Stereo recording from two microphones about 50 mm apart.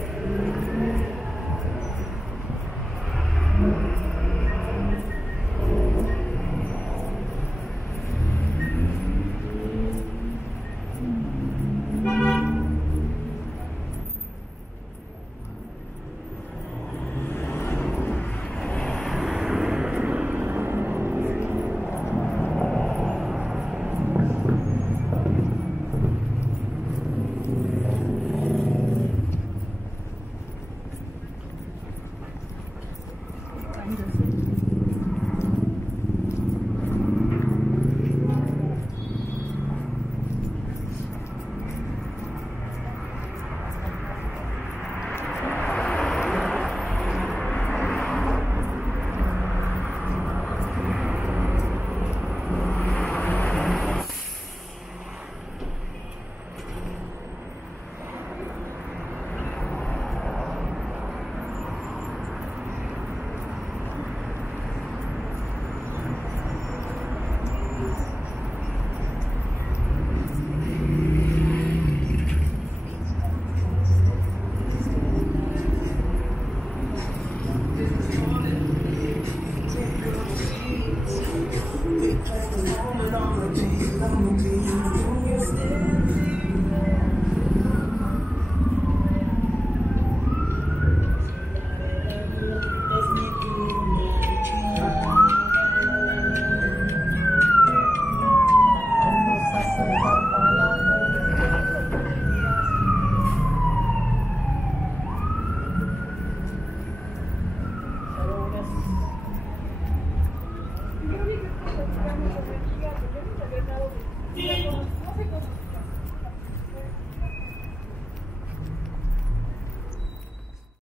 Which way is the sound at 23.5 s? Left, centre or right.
Centre.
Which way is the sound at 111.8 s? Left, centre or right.
Centre.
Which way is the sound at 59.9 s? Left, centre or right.
Centre.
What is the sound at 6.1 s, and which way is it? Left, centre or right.
Vehicle, centre.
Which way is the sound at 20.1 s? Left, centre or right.
Right.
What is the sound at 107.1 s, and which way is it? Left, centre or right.
Vehicle, centre.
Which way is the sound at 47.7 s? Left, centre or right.
Centre.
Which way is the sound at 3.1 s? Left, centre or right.
Centre.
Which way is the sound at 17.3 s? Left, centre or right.
Left.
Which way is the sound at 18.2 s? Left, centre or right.
Centre.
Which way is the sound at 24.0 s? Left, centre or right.
Right.